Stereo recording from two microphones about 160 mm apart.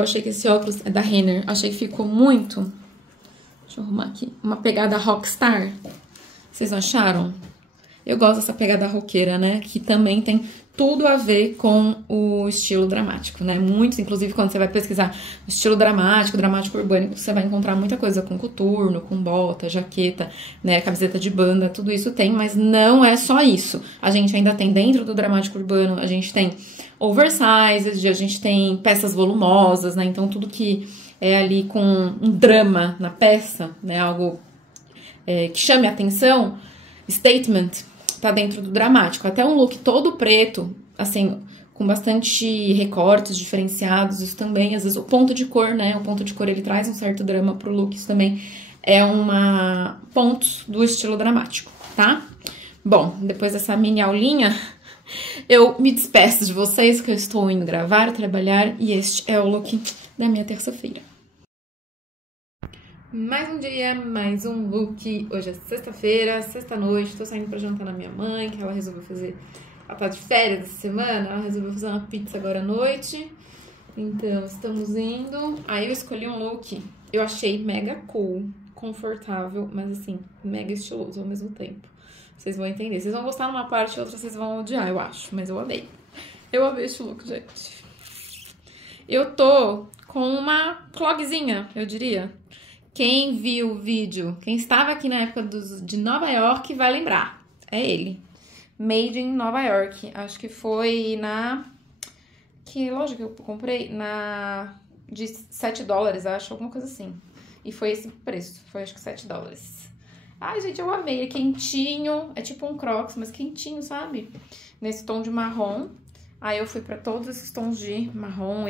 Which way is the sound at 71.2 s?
55° right (ahead or behind).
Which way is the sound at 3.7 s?
30° right (ahead or behind).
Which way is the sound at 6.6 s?
45° right (ahead or behind).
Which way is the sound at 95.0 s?
50° right (ahead or behind).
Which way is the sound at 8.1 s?
55° right (ahead or behind).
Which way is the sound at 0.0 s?
45° right (ahead or behind).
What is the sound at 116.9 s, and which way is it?
A woman's voice, 15° right (ahead or behind).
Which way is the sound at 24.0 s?
50° right (ahead or behind).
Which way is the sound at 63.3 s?
60° right (ahead or behind).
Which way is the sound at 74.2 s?
60° right (ahead or behind).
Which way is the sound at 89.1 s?
45° right (ahead or behind).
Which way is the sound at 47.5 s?
40° right (ahead or behind).